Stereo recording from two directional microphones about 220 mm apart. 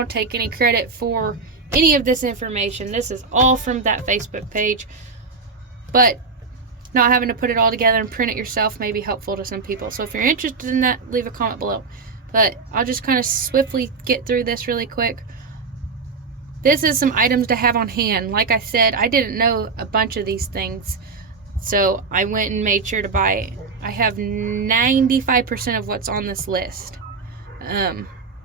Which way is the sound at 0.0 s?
45° right (ahead or behind).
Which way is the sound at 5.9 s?
40° right (ahead or behind).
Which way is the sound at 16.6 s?
40° right (ahead or behind).